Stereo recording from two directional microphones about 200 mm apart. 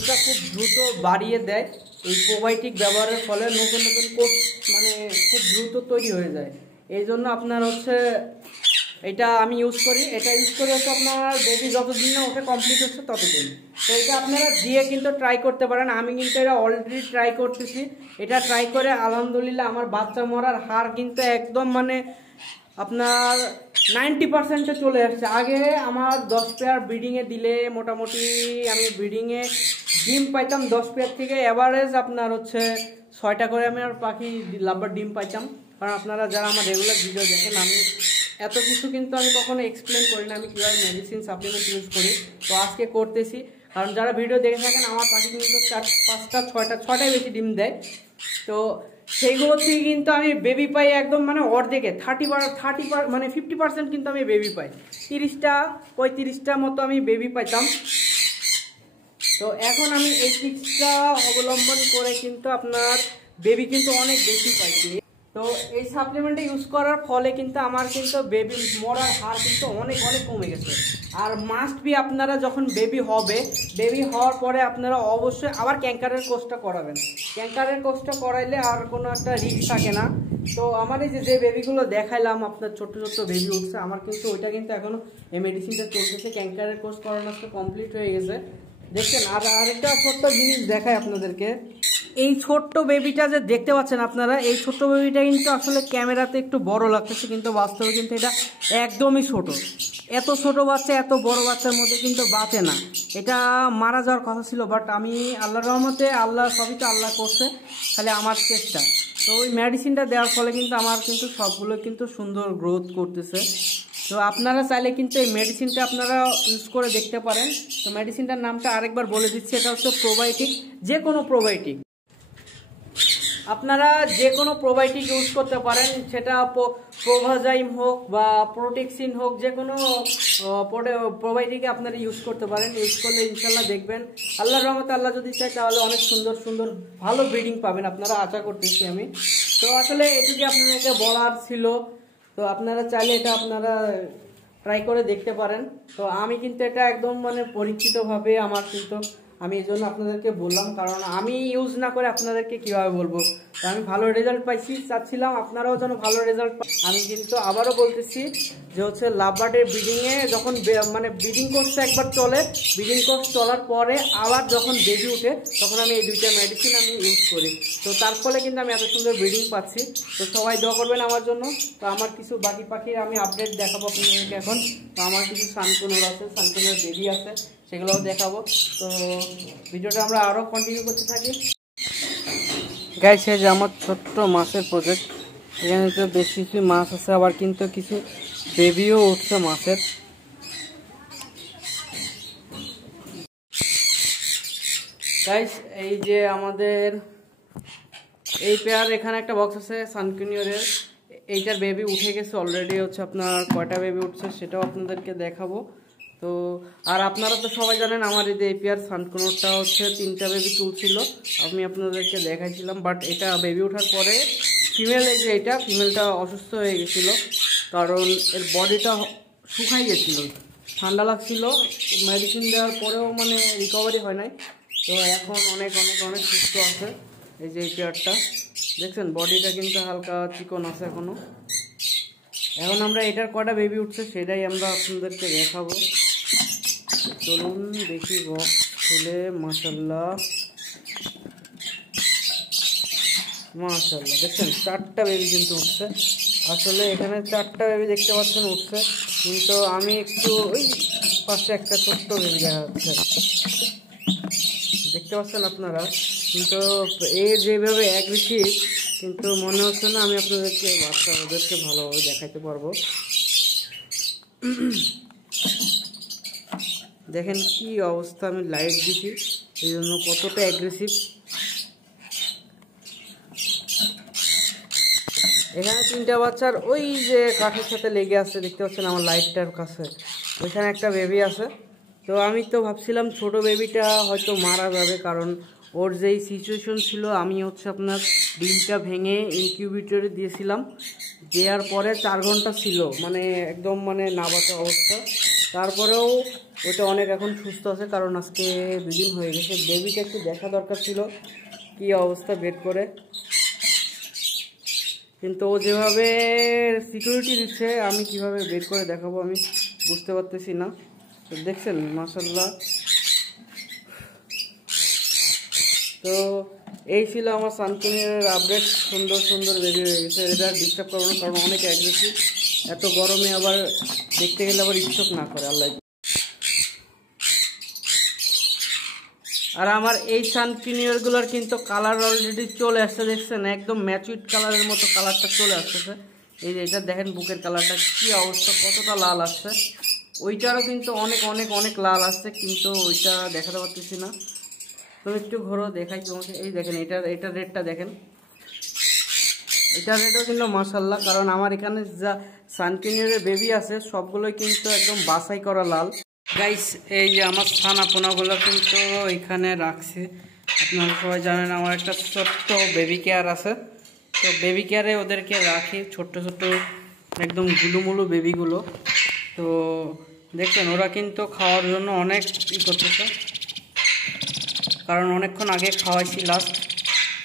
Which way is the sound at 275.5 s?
5° left (ahead or behind).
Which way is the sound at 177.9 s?
Centre (ahead or behind).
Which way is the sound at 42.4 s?
Centre (ahead or behind).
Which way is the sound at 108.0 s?
5° left (ahead or behind).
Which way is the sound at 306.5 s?
5° left (ahead or behind).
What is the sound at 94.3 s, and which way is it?
A man's voice, centre (ahead or behind).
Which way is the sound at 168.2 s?
5° left (ahead or behind).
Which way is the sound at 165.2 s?
10° left (ahead or behind).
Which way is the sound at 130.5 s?
5° left (ahead or behind).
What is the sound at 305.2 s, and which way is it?
Speech, 10° left (ahead or behind).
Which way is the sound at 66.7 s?
Centre (ahead or behind).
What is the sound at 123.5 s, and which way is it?
Speech, 10° left (ahead or behind).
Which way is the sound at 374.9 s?
5° right (ahead or behind).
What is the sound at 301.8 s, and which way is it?
Speech, 10° left (ahead or behind).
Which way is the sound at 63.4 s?
Centre (ahead or behind).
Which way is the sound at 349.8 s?
15° left (ahead or behind).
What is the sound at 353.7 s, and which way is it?
Speech, 10° left (ahead or behind).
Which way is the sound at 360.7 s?
5° left (ahead or behind).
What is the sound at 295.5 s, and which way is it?
Speech, 15° left (ahead or behind).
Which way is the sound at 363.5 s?
5° left (ahead or behind).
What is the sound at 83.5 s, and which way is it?
Speech, 15° left (ahead or behind).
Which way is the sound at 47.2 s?
Centre (ahead or behind).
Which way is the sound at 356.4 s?
Centre (ahead or behind).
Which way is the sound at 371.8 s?
Centre (ahead or behind).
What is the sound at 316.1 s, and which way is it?
Speech, 10° left (ahead or behind).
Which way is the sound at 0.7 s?
Centre (ahead or behind).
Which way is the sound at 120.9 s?
15° left (ahead or behind).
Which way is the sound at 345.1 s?
10° left (ahead or behind).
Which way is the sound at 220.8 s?
30° left (ahead or behind).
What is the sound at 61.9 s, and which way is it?
Speech, 10° left (ahead or behind).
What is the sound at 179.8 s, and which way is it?
Speech, 5° left (ahead or behind).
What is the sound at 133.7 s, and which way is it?
A woman's voice, 10° left (ahead or behind).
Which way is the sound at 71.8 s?
Centre (ahead or behind).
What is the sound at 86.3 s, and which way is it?
Speech, 25° left (ahead or behind).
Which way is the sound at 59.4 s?
20° left (ahead or behind).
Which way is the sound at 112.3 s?
Centre (ahead or behind).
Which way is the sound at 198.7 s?
5° left (ahead or behind).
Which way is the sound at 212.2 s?
5° right (ahead or behind).